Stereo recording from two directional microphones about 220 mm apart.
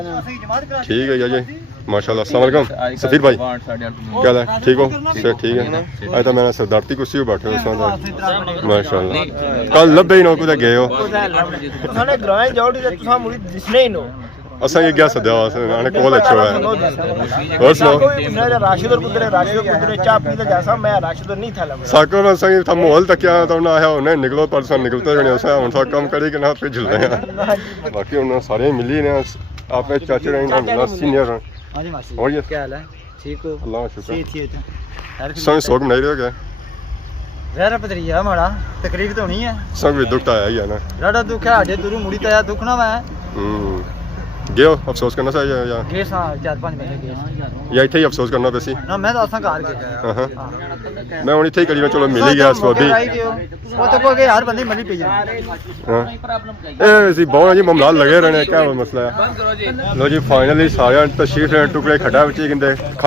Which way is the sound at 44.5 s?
Centre (ahead or behind).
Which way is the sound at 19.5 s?
30° right (ahead or behind).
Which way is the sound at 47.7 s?
10° right (ahead or behind).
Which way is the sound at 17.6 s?
Centre (ahead or behind).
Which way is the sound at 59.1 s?
45° right (ahead or behind).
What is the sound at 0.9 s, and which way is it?
A man's voice, 5° right (ahead or behind).